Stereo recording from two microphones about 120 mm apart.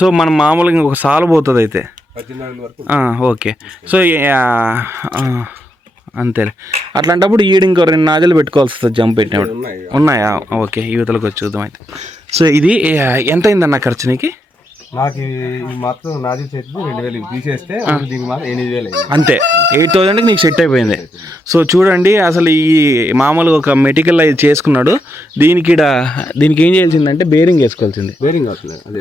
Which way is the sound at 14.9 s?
25° left (ahead or behind).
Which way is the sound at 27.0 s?
35° left (ahead or behind).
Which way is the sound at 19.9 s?
50° right (ahead or behind).